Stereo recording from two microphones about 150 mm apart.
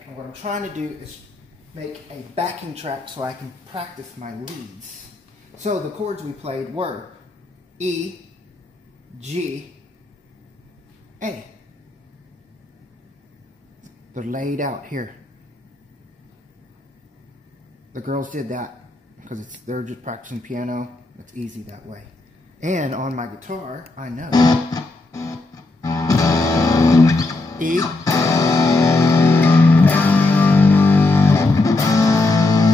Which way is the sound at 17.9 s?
60° right (ahead or behind).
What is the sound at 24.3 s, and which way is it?
Music, 25° left (ahead or behind).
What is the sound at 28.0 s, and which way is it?
Music, 20° left (ahead or behind).